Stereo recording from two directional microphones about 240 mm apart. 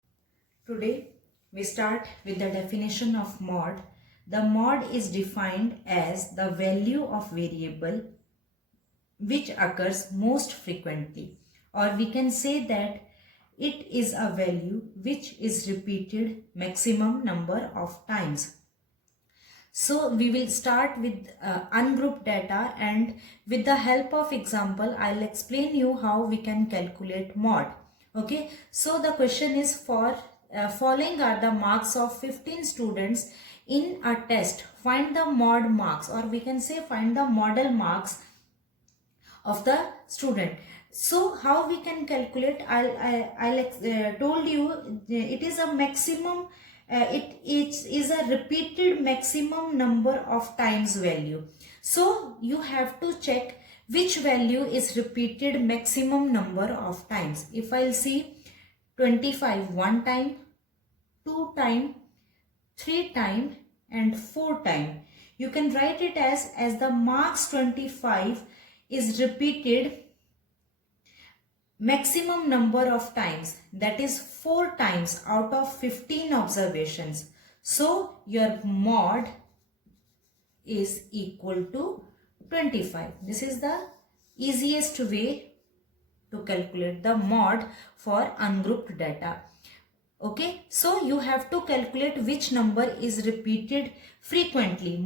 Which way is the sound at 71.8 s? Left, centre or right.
Left.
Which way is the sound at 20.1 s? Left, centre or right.
Left.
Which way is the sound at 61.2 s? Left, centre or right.
Left.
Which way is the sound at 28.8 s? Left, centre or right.
Left.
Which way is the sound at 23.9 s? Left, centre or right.
Left.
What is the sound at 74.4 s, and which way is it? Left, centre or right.
A woman's voice, left.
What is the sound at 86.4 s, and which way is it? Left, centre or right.
A woman's voice, left.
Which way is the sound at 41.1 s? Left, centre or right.
Left.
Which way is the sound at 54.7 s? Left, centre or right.
Left.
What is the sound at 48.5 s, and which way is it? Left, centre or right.
A woman's voice, left.